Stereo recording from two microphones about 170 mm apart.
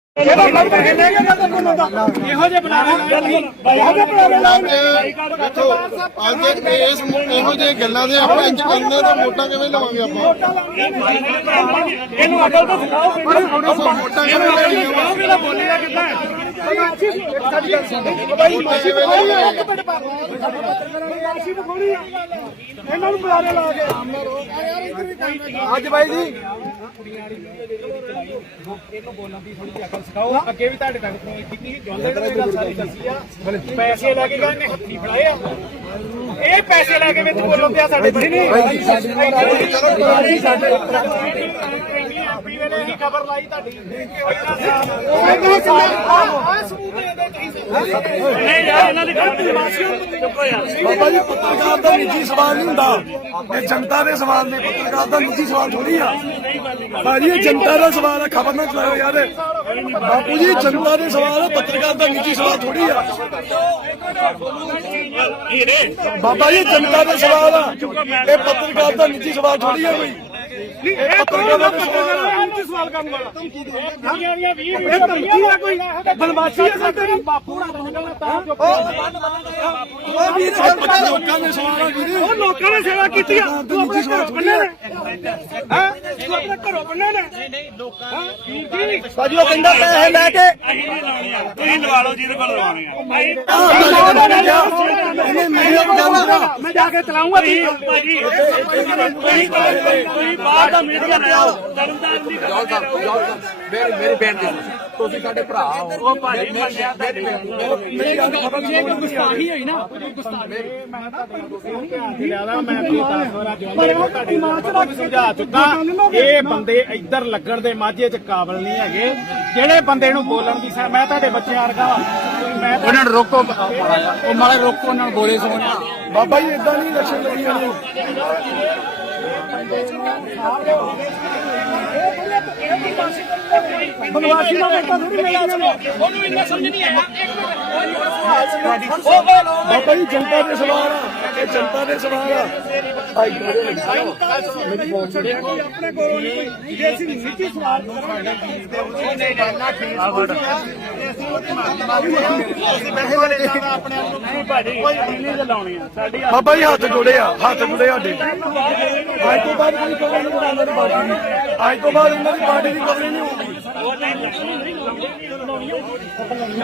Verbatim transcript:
ਇਹਦਾ ਮਤਲਬ ਇਹ ਲੈ ਕੇ ਗੱਲ ਕੋਣ ਹੁੰਦਾ ਇਹੋ ਜਿਹੇ ਬੁਲਾਵੇ ਇਹੋ ਜਿਹੇ ਬੁਲਾਵੇ ਦੇਖੋ ਅੱਜ ਇਸ ਇਹੋ ਜਿਹੇ ਗੱਲਾਂ ਦੇ ਆਪਾਂ ਇੰਜ ਕਰਨੇ ਤਾਂ ਵੋਟਾਂ ਕਿਵੇਂ ਲਵਾਂਗੇ ਆਪਾਂ ਇਹਨੂੰ ਅਕਲ ਤਾਂ ਸਿਖਾਓ ਆਪਾਂ ਵੋਟਾਂ ਕਿਵੇਂ ਲਵਾਂਗੇ ਬੋਲੇਗਾ ਕਿੱਦਾਂ ਸਾਡੀ ਗੱਲ ਸੁਣ ਬਾਈ ਮਾਸੀ ਬੋਲੀ ਇੱਕ ਮਿੰਟ ਬਾਬੂ ਮਾਸੀ ਬੋਲੀ ਇਹਨਾਂ ਨੂੰ ਬੁਲਾਵੇ ਲਾ ਕੇ ਅੱਜ ਬਾਈ ਜੀ ਇਹਨੂੰ ਬੋਲਣ ਦੀ ਥੋੜੀ ਜਿਹੀ ਅਕਲ ਸਿਖਾਓ ਅੱਗੇ ਵੀ ਤੁਹਾਡੇ ਤੱਕ ਕੀਤੀ ਜੋਲਰ ਦੀ ਗੱਲ ਸਾਰੀ ਦੱਸੀ ਆ ਪੈਸੇ ਲੈ ਕੇ ਗਏ ਨੇ ਹੱਥੀ ਫੜਾਏ ਆ ਇਹ ਪੈਸੇ ਲੈ ਕੇ ਵਿੱਚ ਬੋਲਣ ਪਿਆ ਸਾਡੇ ਨਹੀਂ ਸਾਡੇ ਐਮਪੀ ਵੇਲੇ ਦੀ ਖਬਰ ਲਾਈ ਤੁਹਾਡੀ ਨਹੀਂ ਯਾਰ ਇਹਨਾਂ ਦੀ ਗੱਲ ਚੁੱਪੋ ਯਾਰ ਬਾਬਾ ਜੀ ਪੱਤਰਕਾਰ ਦਾ ਨਿੱਜੀ ਸਵਾਲ ਨਹੀਂ ਹੁੰਦਾ ਇਹ ਜਨਤਾ ਦੇ ਸਵਾਲ ਨੇ ਪੱਤਰਕਾਰ ਦਾ ਨਿੱਜੀ ਸਵਾਲ ਥੋੜੀ ਆ ਭਾਜੀ ਇਹ ਜਨਤਾ ਦਾ ਸਵਾਲ ਹੈ ਖਬਰ ਨਾ ਚਲਾਓ ਯਾਰ ਬਾਪੂ ਜੀ ਜਨਤਾ ਦੇ ਸਵਾਲ ਹੈ ਪੱਤਰਕਾਰ ਦਾ ਨਿੱਜੀ ਸਵਾਲ ਥੋੜੀ ਆ ਬਾਬਾ ਜੀ ਜਨਤਾ ਦਾ ਸਵਾਲ ਆ ਇਹ ਪੱਤਰਕਾਰ ਦਾ ਨਿੱਜੀ ਸਵਾਲ ਥੋੜੀ ਆ ਕੋਈ ਇਹ ਪੱਤਰਕਾਰ ਦਾ ਸਵਾਲ ਕਰਨ ਵਾਲਾ ਇਹ ਕੋਈ ਬਲਵਾਸੀ ਹੈ ਸਾਡੇ ਬਾਪੂ ਲੋਕਾਂ ਨੇ ਸਵਾਲ ਉਹ ਲੋਕਾਂ ਨੇ ਸੇਵਾ ਕੀਤੀ ਆ ਤੂੰ ਆਪਣੇ ਘਰੋਂ ਬੰਨੇ ਨੇ ਹੈ ਤੂੰ ਆਪਣੇ ਘਰੋਂ ਬੰਨੇ ਨੇ ਨਹੀਂ ਨਹੀਂ ਲੋਕਾਂ ਭਾਜੀ ਉਹ ਕਹਿੰਦਾ ਪੈਸੇ ਲੈ ਕੇ ਤੁਸੀਂ ਲਵਾ ਲਓ ਜਿਹਦੇ ਕੋਲ ਲਵਾਉਣੇ ਆ ਮੈਂ ਜਾ ਕੇ ਚਲਾਉਂਗਾ ਭਾਜੀ ਤੁਸੀਂ ਬਾਹਰ ਦਾ ਮੀਡੀਆ ਲਿਆਓ ਤਰਨਤਾਰਨ ਦੀ ਮੇਰੀ ਮੇਰੀ ਬੇਨਤੀ ਤੁਸੀਂ ਸਾਡੇ ਭਰਾ ਹੋ ਉਹ ਭਾਜੀ ਮੰਨਿਆ ਮੇਰੀ ਗੁਸਤਾਖੀ ਹੋਈ ਨਾ ਗੁਸਤਾਖੀ ਮੈਂ ਤਾਂ ਤੁਹਾਨੂੰ ਧਿਆਨ ਚ ਲਿਆ ਮੈਂ ਦਸ ਵਾਰਾ ਤੁਹਾਡੀ ਮਾਂ ਸਮਝਾ ਚੁੱਕਾ ਇਹ ਬੰਦੇ ਇੱਧਰ ਲੱਗਣ ਦੇ ਮਾਝੇ ਚ ਕਾਬਲ ਨਹੀਂ ਹੈਗੇ ਜਿਹੜੇ ਬੰਦੇ ਨੂੰ ਬੋਲਣ ਦੀ ਮੈਂ ਤੁਹਾਡੇ ਬੱਚੇ ਵਰਗਾ ਮੈਂ ਉਹਨਾਂ ਨੂੰ ਰੋਕੋ ਉਹ ਮਾਲੇ ਰੋਕੋ ਉਹਨਾਂ ਨੂੰ ਬੋਲੇ ਸੋਹਣਾ ਬਾਬਾ ਜੀ ਏਦਾਂ ਨਹੀਂ ਲੱਛਣ ਲੱਗੀ ਉਹਨੂੰ ਬਨਵਾਸੀ ਦਾ ਬੇਟਾ ਥੋੜੀ ਮਿਲਿਆ ਉਹਨੂੰ ਇੰਨਾ ਸਮਝ ਨਹੀਂ ਆਇਆ ਬਾਬਾ ਜੀ ਜਨਤਾ ਦੇ ਸਵਾਲ ਆ ਇਹ ਜਨਤਾ ਦੇ ਸਵਾਲ ਆ ਆਪਣੇ ਕੋਲ ਜੇ ਅਸੀਂ ਨਿੱਜੀ ਸਵਾਲ ਨੂੰ ਸਾਡੇ ਚੀਜ਼ ਦੇ ਉਹਨੇ ਜਾਨਣਾ ਠੀਕ ਆਪਣੇ ਆਪ ਨੂੰ ਭਾਜੀ ਕੋਈ ਨਹੀਂ ਲਾਉਣੀ ਆ ਸਾਡੀ ਬਾਬਾ ਜੀ ਹੱਥ ਜੋੜੇ ਆ ਹੱਥ ਜੋੜੇ ਸਾਡੇ ਅੱਜ ਤੋਂ ਬਾਅਦ ਕੋਈ ਕਵਰ ਨਹੀਂ ਬਣਾਉਣਾ ਦੀ ਪਾਰਟੀ ਦੀ ਅੱਜ ਤੋਂ ਬਾਅਦ ਇਹਨਾਂ ਦੀ ਪਾਰਟੀ ਦੀ ਕਵਰ ਨਹੀਂ ਹੋਊਗੀ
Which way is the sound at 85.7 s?
Centre (ahead or behind).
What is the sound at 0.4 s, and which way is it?
Speech, 55° left (ahead or behind).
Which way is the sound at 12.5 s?
40° left (ahead or behind).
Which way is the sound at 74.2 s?
40° left (ahead or behind).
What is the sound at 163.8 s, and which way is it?
A man's voice, 40° right (ahead or behind).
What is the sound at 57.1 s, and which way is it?
A man's voice, 10° right (ahead or behind).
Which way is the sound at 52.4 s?
15° right (ahead or behind).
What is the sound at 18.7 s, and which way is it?
Speech, 20° left (ahead or behind).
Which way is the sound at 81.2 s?
30° right (ahead or behind).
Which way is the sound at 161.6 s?
5° right (ahead or behind).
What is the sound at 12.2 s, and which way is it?
Speech, 55° left (ahead or behind).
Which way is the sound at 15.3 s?
25° left (ahead or behind).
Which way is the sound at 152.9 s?
15° left (ahead or behind).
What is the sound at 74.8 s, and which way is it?
A man's voice, 20° left (ahead or behind).